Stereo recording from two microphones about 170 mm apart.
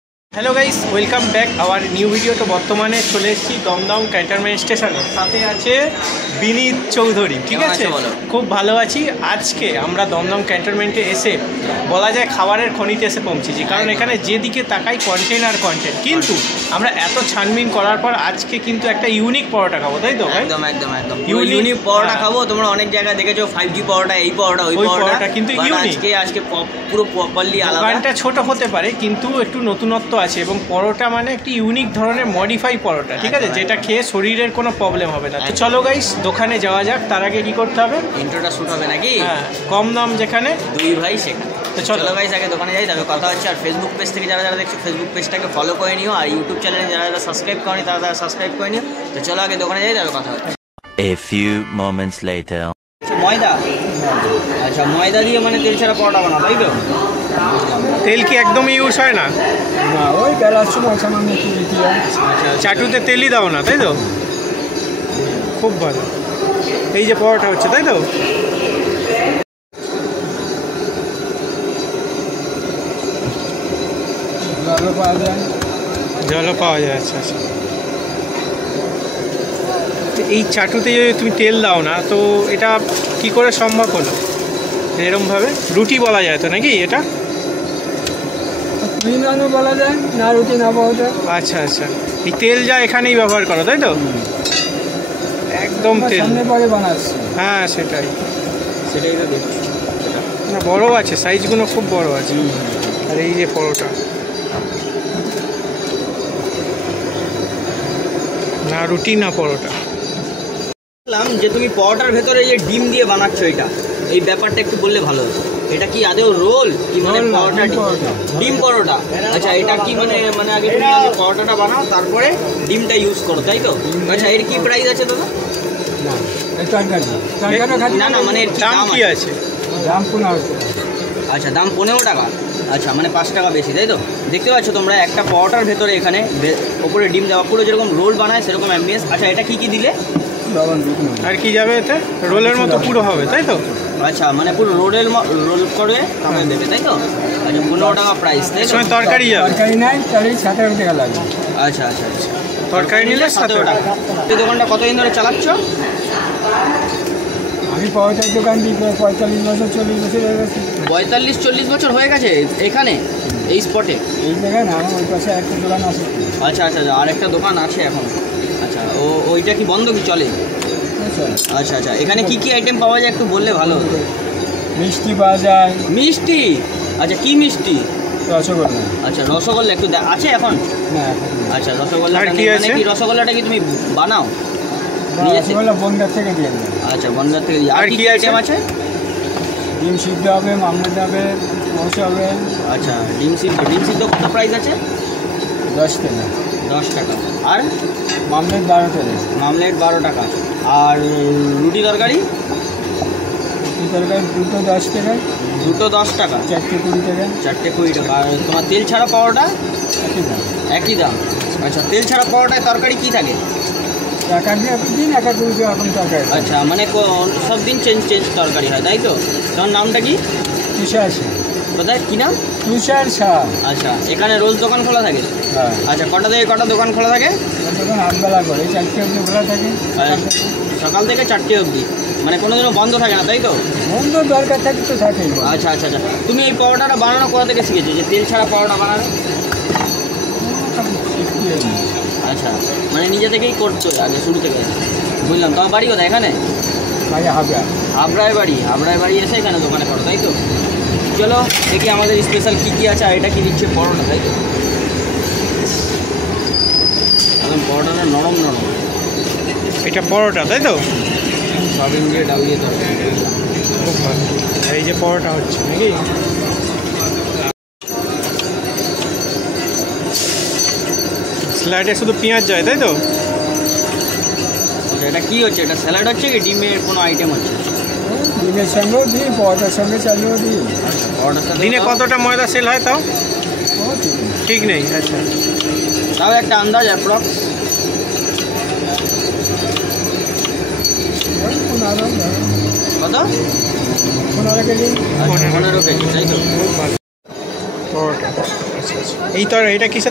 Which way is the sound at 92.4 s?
5° right (ahead or behind).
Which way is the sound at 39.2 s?
Centre (ahead or behind).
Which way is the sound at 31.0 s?
Centre (ahead or behind).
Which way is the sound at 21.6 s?
15° right (ahead or behind).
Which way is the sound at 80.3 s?
Centre (ahead or behind).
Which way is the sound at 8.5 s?
5° left (ahead or behind).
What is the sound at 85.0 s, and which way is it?
Speech, centre (ahead or behind).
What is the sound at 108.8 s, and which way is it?
Speech, 5° right (ahead or behind).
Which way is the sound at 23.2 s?
15° right (ahead or behind).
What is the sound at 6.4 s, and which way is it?
Speech, 5° left (ahead or behind).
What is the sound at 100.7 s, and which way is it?
Speech, 10° right (ahead or behind).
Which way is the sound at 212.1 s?
75° left (ahead or behind).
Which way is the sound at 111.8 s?
65° left (ahead or behind).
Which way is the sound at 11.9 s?
Centre (ahead or behind).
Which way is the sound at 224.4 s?
90° left.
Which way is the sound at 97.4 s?
5° right (ahead or behind).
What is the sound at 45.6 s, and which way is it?
A man's voice, 15° right (ahead or behind).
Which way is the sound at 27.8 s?
5° left (ahead or behind).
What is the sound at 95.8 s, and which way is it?
Speech, 5° right (ahead or behind).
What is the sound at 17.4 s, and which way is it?
Speech, centre (ahead or behind).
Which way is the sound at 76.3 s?
5° right (ahead or behind).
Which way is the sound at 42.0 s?
15° right (ahead or behind).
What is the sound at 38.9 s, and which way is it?
A man's voice, 15° right (ahead or behind).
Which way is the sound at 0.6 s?
Centre (ahead or behind).